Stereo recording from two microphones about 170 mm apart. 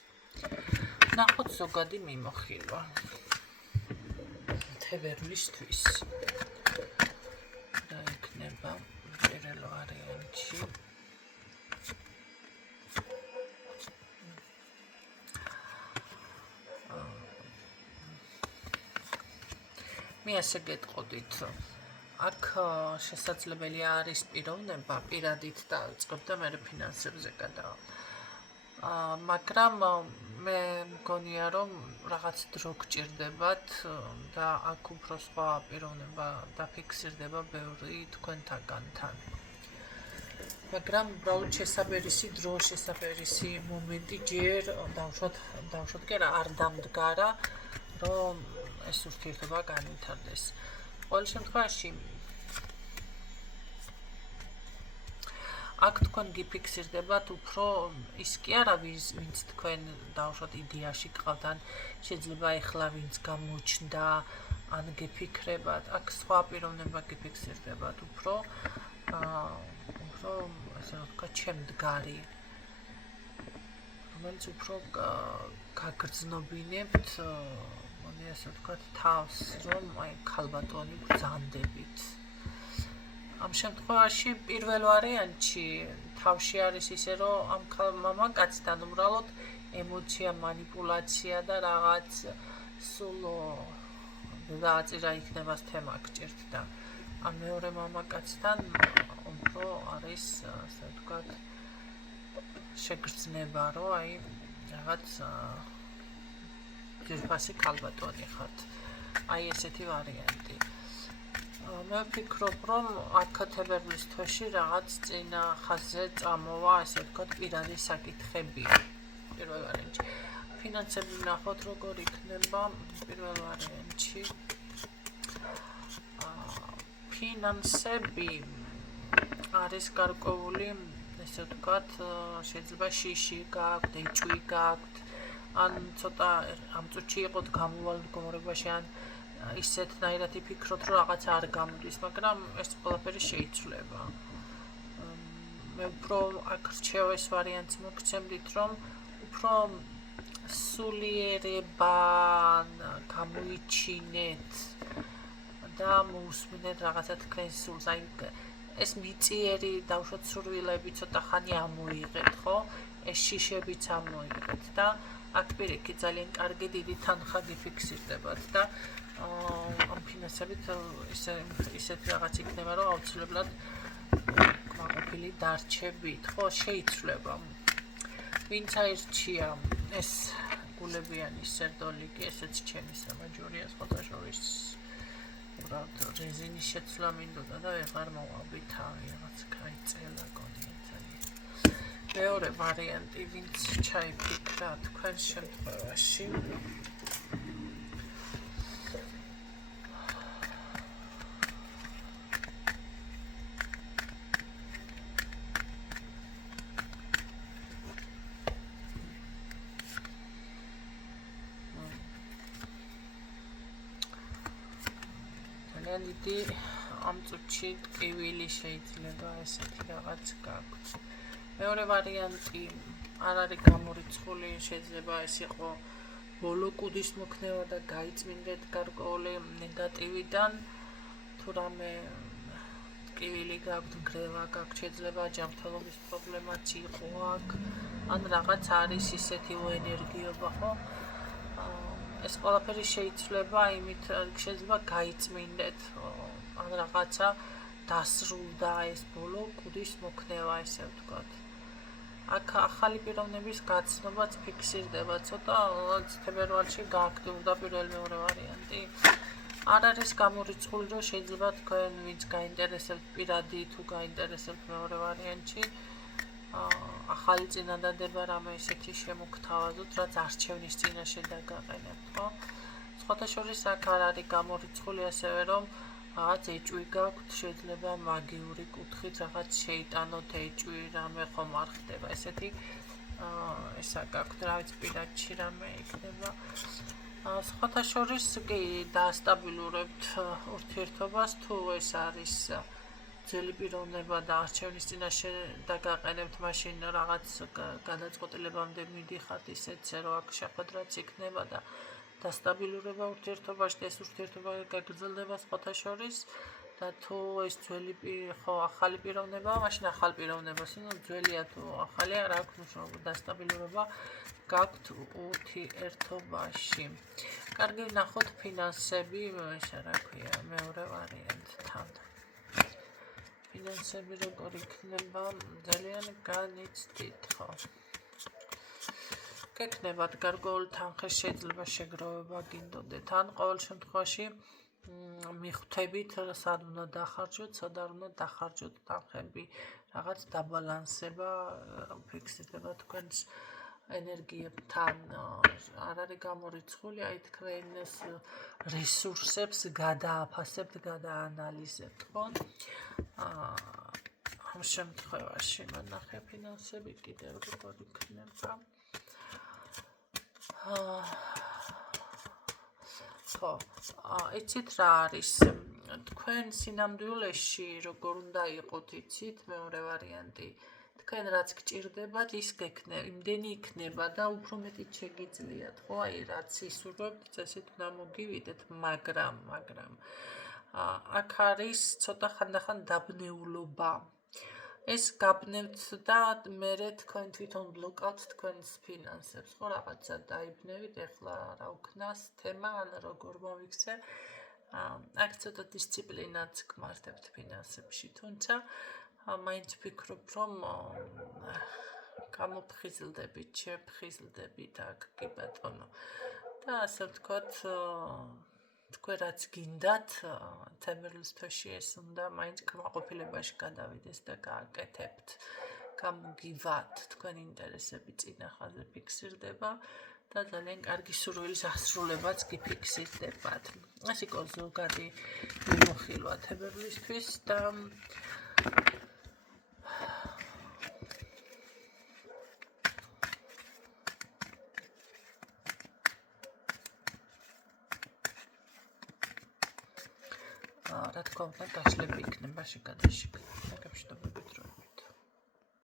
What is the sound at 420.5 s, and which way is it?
Speech, 25° right (ahead or behind).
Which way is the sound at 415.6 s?
25° right (ahead or behind).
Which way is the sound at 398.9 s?
25° right (ahead or behind).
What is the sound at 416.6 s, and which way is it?
Speech, 30° right (ahead or behind).